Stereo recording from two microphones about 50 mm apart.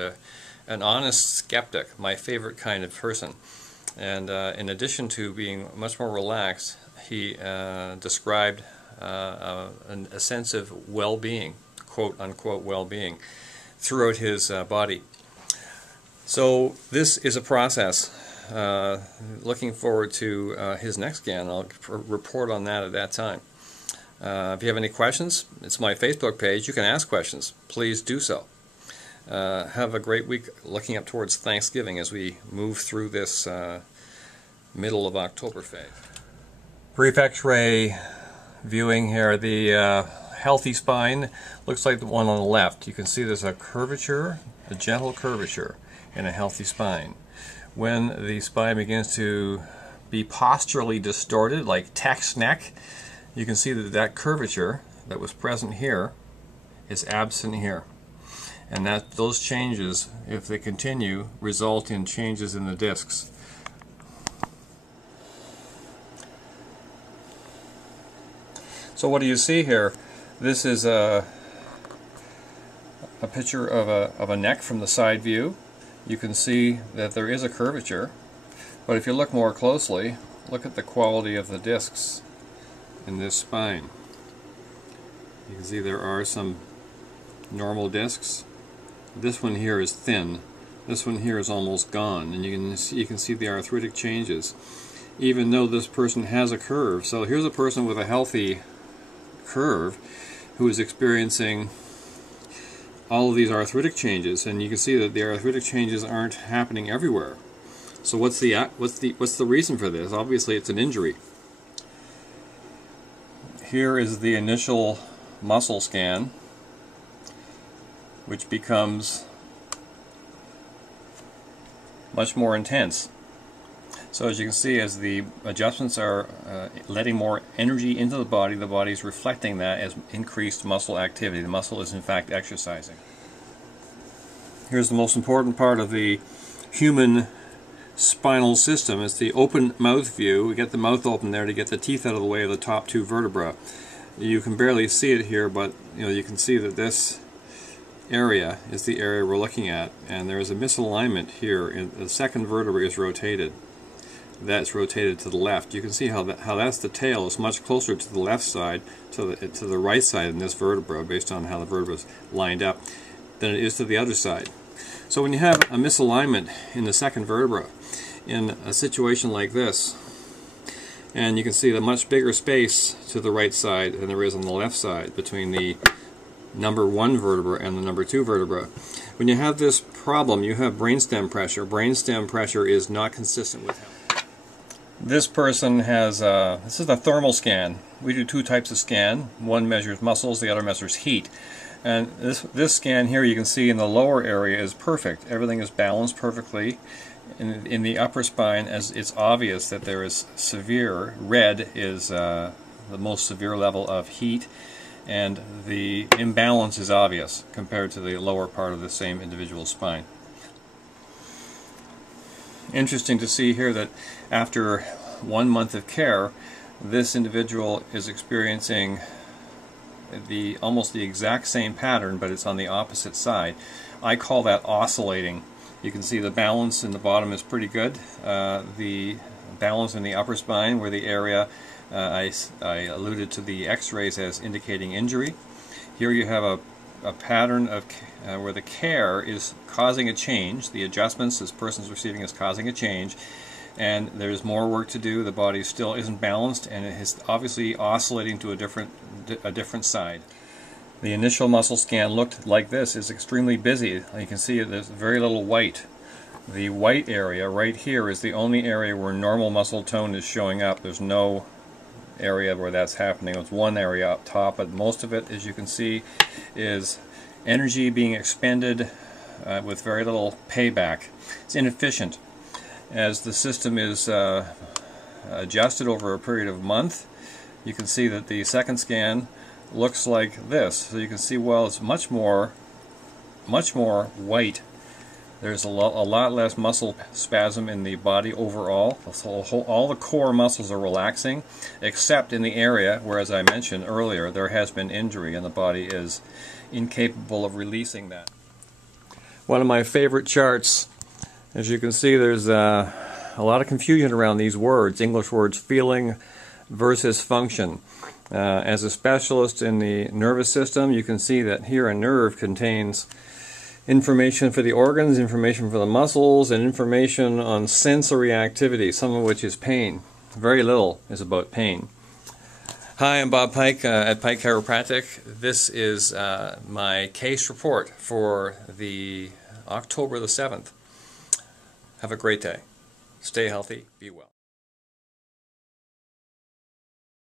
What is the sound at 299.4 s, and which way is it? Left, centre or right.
Speech, centre.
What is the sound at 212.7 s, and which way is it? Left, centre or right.
Speech, centre.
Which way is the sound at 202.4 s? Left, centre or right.
Centre.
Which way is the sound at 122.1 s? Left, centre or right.
Centre.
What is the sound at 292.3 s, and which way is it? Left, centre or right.
Speech, centre.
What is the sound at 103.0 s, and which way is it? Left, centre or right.
Speech, centre.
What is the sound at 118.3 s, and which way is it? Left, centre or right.
A man's voice, centre.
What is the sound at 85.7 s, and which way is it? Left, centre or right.
Speech, centre.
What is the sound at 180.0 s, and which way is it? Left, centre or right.
Speech, centre.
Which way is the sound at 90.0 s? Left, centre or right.
Centre.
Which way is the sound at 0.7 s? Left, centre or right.
Centre.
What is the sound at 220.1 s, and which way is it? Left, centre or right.
Speech, centre.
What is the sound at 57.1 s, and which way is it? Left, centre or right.
Speech, centre.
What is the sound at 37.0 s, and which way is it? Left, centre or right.
Speech, centre.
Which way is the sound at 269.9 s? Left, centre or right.
Centre.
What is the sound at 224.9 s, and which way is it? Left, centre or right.
Speech, centre.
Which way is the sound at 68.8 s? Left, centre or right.
Centre.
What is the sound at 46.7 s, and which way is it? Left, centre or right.
Speech, centre.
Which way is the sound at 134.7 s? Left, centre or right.
Centre.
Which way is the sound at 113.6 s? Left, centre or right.
Centre.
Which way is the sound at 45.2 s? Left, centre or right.
Centre.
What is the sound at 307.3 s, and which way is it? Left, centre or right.
Speech, centre.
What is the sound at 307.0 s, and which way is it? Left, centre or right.
Speech, right.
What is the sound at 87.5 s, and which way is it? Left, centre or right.
Speech, centre.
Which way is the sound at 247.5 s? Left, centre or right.
Centre.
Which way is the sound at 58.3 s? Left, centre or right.
Centre.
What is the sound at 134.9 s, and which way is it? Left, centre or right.
Speech, centre.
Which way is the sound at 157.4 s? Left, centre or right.
Centre.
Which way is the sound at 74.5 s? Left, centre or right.
Centre.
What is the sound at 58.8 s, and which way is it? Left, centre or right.
Speech, centre.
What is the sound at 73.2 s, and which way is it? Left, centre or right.
Speech, centre.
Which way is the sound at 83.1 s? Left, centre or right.
Centre.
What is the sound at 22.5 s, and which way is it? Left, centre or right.
Speech, centre.